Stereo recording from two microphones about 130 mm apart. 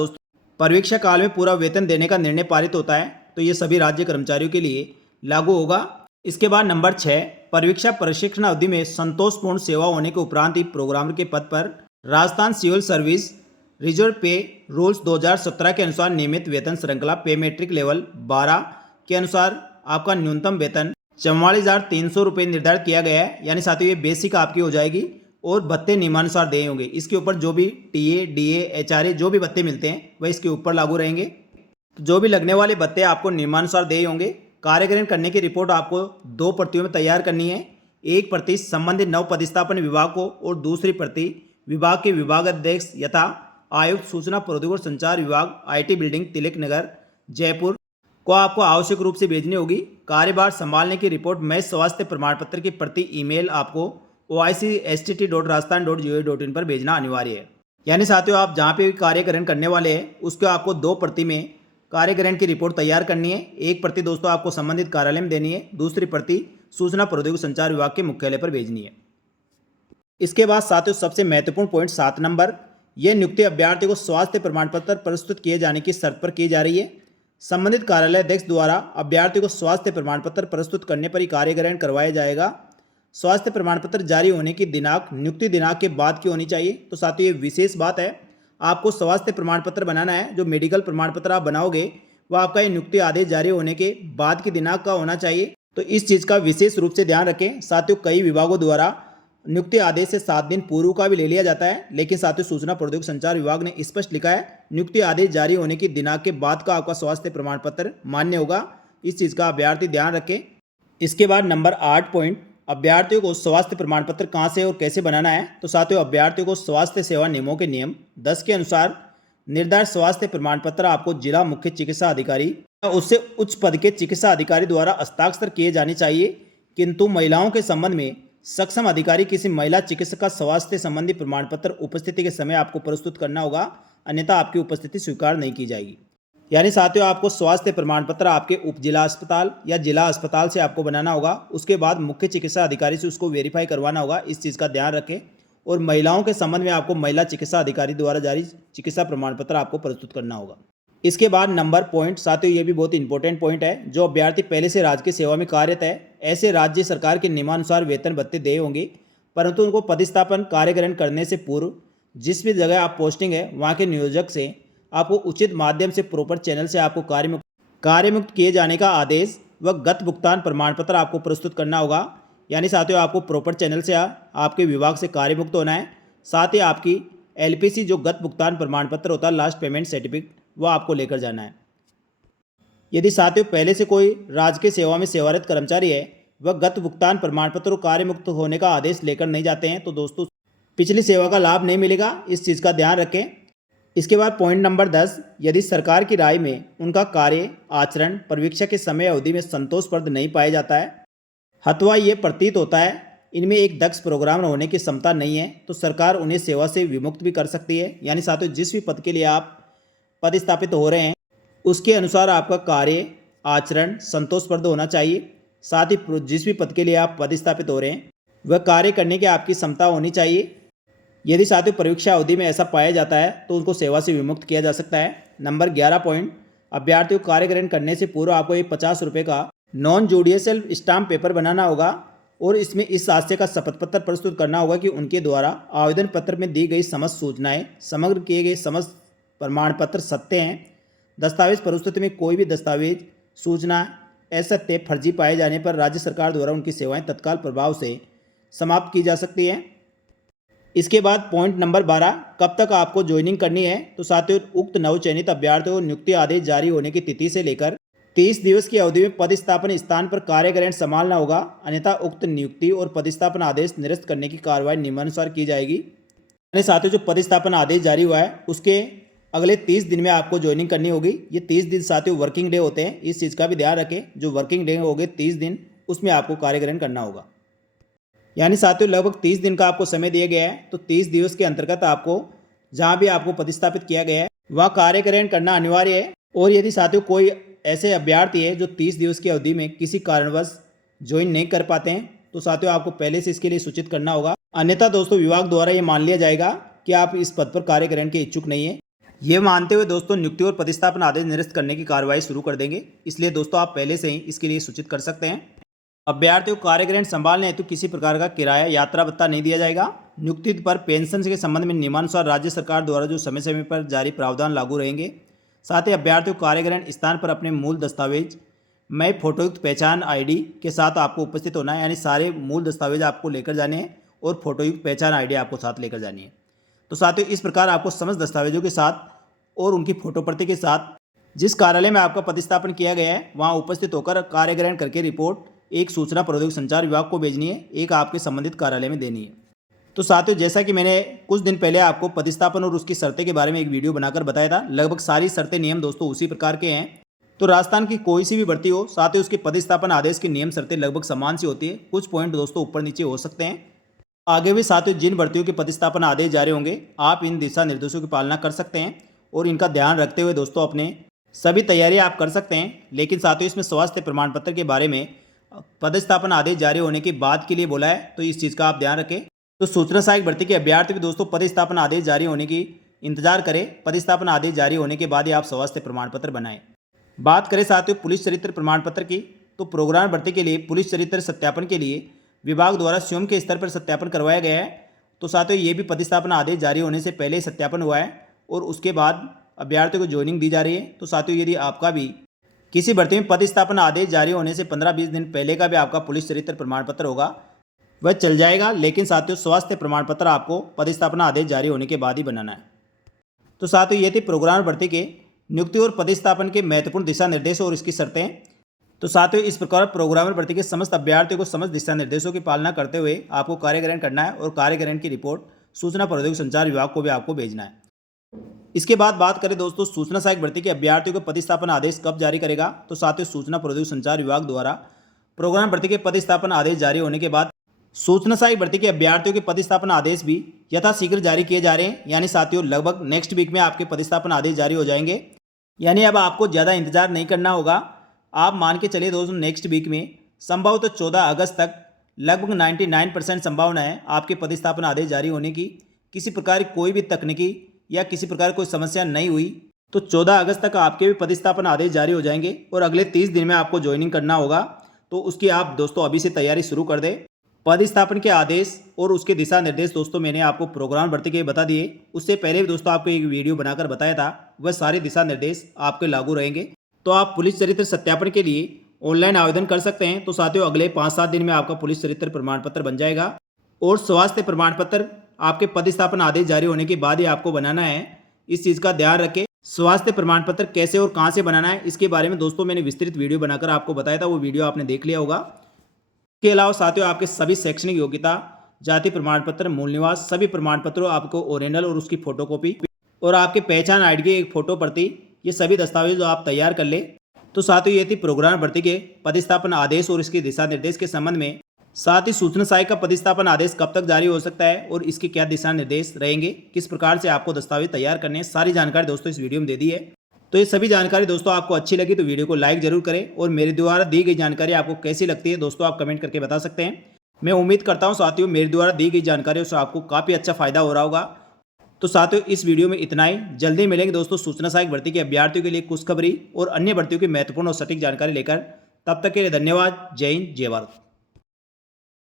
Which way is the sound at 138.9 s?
30° left (ahead or behind).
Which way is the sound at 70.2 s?
30° left (ahead or behind).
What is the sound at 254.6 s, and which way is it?
A man's voice, 30° left (ahead or behind).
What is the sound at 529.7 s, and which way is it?
A man's voice, 40° left (ahead or behind).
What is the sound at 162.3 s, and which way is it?
Speech, 25° left (ahead or behind).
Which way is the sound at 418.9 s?
30° left (ahead or behind).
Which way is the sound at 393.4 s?
30° left (ahead or behind).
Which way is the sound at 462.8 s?
30° left (ahead or behind).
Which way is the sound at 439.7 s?
35° left (ahead or behind).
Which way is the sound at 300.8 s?
25° left (ahead or behind).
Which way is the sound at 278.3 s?
35° left (ahead or behind).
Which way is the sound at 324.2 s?
30° left (ahead or behind).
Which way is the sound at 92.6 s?
30° left (ahead or behind).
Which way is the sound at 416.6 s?
30° left (ahead or behind).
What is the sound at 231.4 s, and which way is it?
Speech, 30° left (ahead or behind).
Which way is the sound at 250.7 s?
30° left (ahead or behind).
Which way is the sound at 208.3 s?
25° left (ahead or behind).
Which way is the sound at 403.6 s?
30° left (ahead or behind).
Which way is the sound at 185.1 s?
30° left (ahead or behind).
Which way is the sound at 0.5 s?
35° left (ahead or behind).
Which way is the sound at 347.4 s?
35° left (ahead or behind).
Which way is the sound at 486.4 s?
35° left (ahead or behind).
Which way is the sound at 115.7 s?
30° left (ahead or behind).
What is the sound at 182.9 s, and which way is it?
Speech, 30° left (ahead or behind).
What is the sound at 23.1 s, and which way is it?
A man's voice, 35° left (ahead or behind).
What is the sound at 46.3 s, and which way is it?
Speech, 25° left (ahead or behind).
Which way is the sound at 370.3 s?
35° left (ahead or behind).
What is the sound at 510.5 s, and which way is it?
A man's voice, 35° left (ahead or behind).